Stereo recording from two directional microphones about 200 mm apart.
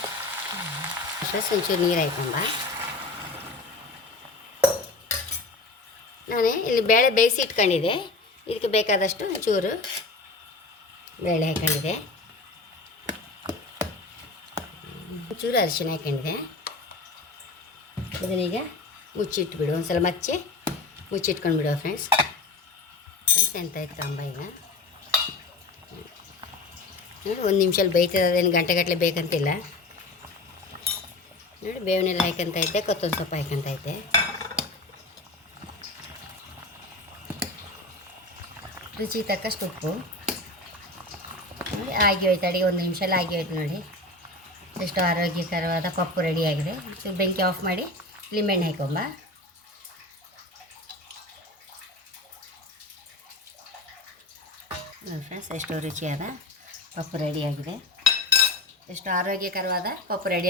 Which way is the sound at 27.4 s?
40° left (ahead or behind).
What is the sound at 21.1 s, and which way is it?
Speech, 40° left (ahead or behind).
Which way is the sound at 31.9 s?
35° left (ahead or behind).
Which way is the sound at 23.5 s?
45° left (ahead or behind).